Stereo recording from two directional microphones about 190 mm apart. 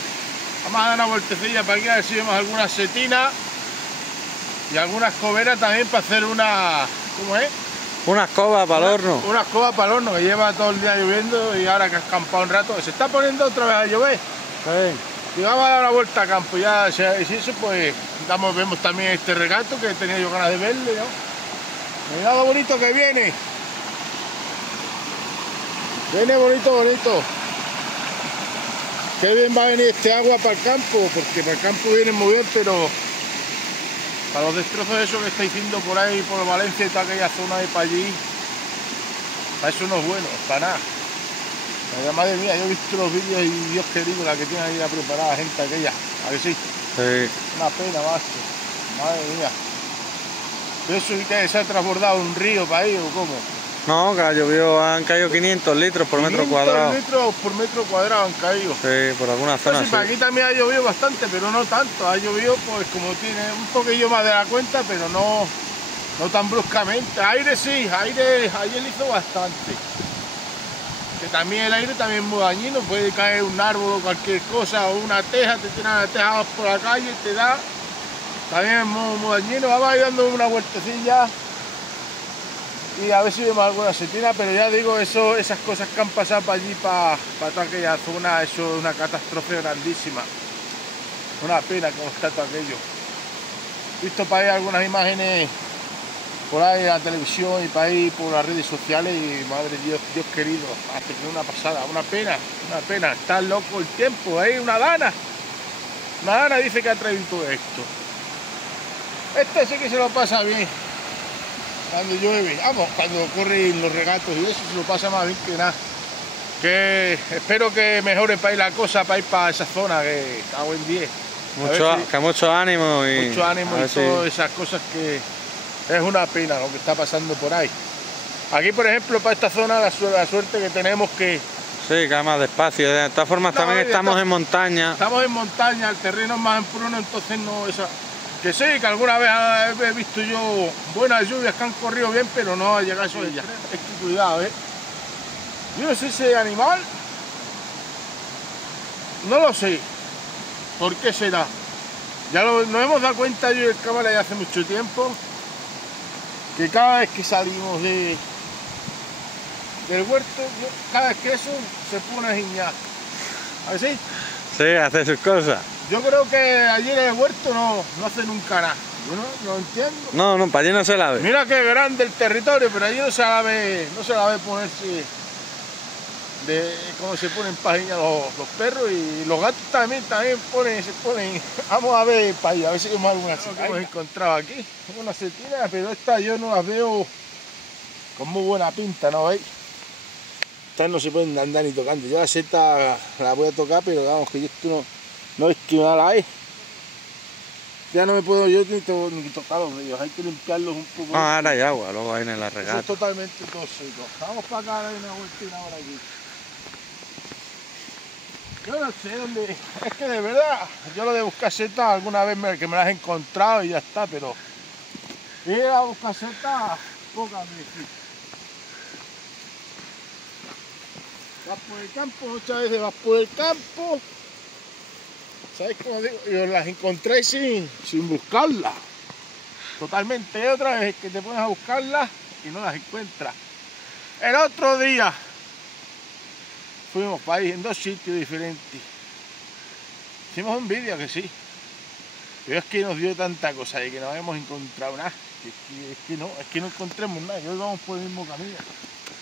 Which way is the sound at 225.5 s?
65° left (ahead or behind).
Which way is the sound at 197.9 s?
50° right (ahead or behind).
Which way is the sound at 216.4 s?
10° left (ahead or behind).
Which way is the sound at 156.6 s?
10° left (ahead or behind).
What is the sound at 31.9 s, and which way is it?
Speech, 40° right (ahead or behind).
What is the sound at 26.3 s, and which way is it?
Speech, 35° right (ahead or behind).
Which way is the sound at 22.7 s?
35° right (ahead or behind).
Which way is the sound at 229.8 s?
5° right (ahead or behind).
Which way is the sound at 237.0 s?
Centre (ahead or behind).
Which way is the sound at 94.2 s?
15° left (ahead or behind).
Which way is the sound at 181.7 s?
15° left (ahead or behind).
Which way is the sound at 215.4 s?
25° left (ahead or behind).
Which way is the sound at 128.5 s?
Centre (ahead or behind).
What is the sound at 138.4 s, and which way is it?
Speech, 10° left (ahead or behind).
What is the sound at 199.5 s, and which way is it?
Speech, 25° right (ahead or behind).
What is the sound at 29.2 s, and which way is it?
Speech, 40° right (ahead or behind).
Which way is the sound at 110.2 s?
30° left (ahead or behind).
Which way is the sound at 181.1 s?
10° left (ahead or behind).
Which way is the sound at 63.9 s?
15° left (ahead or behind).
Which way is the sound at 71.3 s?
Centre (ahead or behind).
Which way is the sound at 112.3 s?
50° left (ahead or behind).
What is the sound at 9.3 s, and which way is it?
Speech, 15° right (ahead or behind).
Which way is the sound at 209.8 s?
5° right (ahead or behind).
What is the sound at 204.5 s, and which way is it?
Speech, 15° right (ahead or behind).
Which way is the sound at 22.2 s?
25° right (ahead or behind).